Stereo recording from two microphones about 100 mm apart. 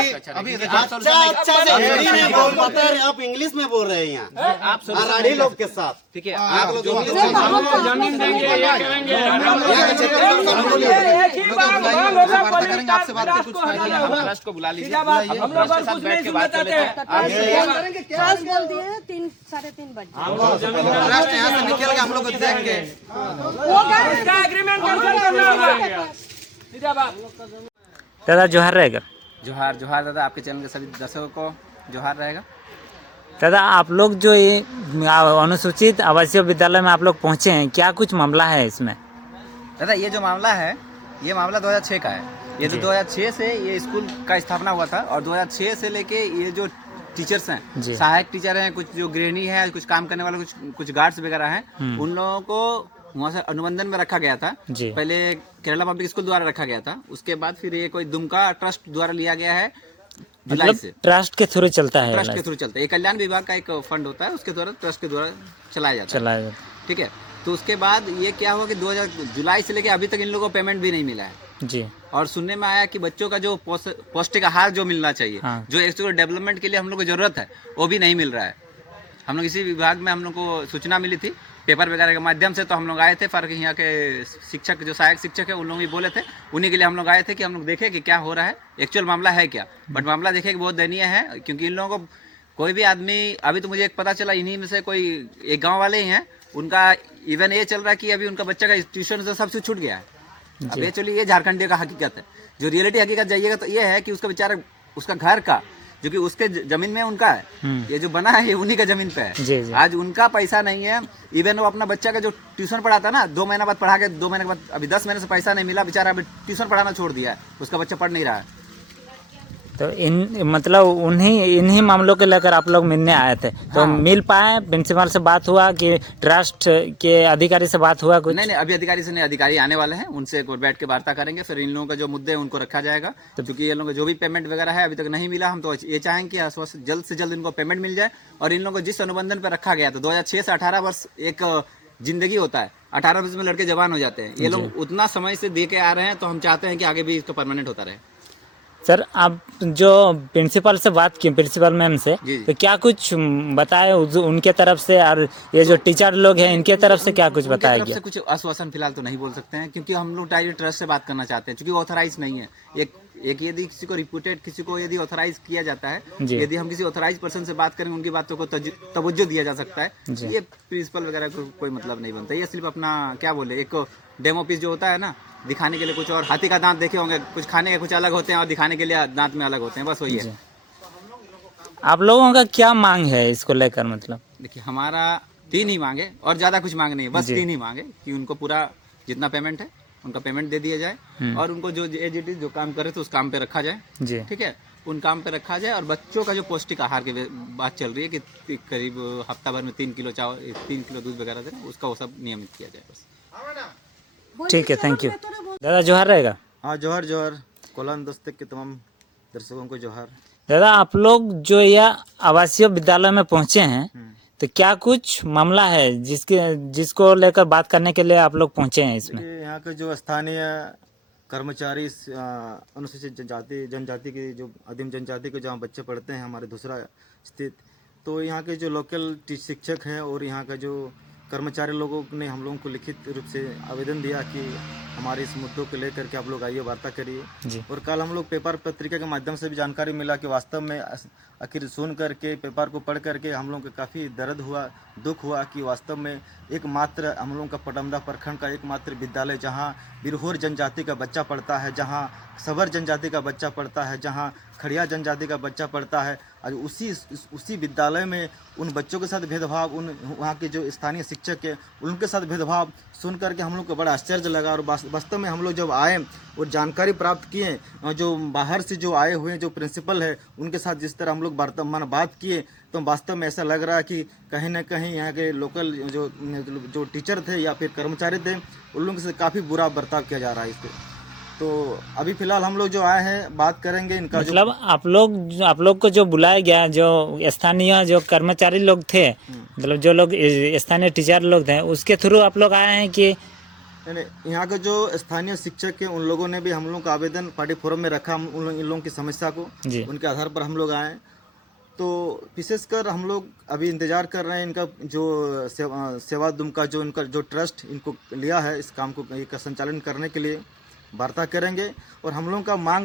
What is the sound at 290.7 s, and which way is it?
Speech, 90° right.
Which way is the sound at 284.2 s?
90° right.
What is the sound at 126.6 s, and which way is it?
Speech, 55° right (ahead or behind).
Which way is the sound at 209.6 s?
50° right (ahead or behind).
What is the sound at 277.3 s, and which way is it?
A man's voice, 35° right (ahead or behind).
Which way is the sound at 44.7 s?
30° right (ahead or behind).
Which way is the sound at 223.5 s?
30° right (ahead or behind).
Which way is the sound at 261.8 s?
10° right (ahead or behind).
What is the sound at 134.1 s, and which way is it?
A man's voice, 40° right (ahead or behind).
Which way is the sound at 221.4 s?
20° right (ahead or behind).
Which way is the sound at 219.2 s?
30° right (ahead or behind).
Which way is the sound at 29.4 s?
30° right (ahead or behind).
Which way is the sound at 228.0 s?
30° right (ahead or behind).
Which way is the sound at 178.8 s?
40° right (ahead or behind).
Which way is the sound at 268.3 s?
20° right (ahead or behind).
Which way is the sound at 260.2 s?
45° right (ahead or behind).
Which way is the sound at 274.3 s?
35° right (ahead or behind).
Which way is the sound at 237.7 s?
30° right (ahead or behind).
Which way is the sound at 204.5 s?
30° right (ahead or behind).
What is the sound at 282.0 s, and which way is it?
A man's voice, 35° right (ahead or behind).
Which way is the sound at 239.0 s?
35° right (ahead or behind).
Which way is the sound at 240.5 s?
35° right (ahead or behind).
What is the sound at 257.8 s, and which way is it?
A man's voice, 10° right (ahead or behind).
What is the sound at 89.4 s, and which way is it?
Speech, 45° right (ahead or behind).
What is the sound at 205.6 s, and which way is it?
Speech, 55° right (ahead or behind).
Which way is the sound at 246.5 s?
45° right (ahead or behind).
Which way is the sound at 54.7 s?
60° right (ahead or behind).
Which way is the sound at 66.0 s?
50° right (ahead or behind).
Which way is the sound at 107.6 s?
50° right (ahead or behind).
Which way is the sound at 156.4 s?
55° right (ahead or behind).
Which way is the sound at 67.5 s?
45° right (ahead or behind).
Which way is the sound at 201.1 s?
50° right (ahead or behind).